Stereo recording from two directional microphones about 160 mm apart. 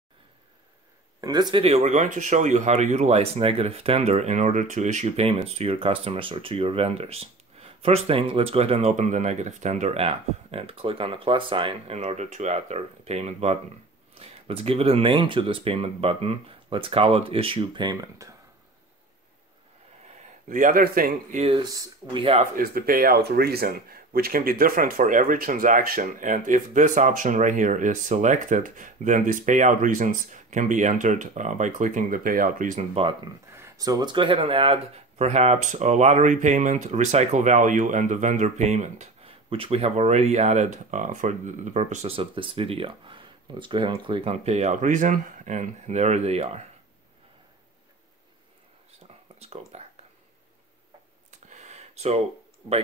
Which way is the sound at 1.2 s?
25° right (ahead or behind).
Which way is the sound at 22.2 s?
35° right (ahead or behind).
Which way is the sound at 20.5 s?
60° right (ahead or behind).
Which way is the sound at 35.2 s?
45° right (ahead or behind).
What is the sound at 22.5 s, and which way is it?
Speech, 65° right (ahead or behind).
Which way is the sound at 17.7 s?
25° right (ahead or behind).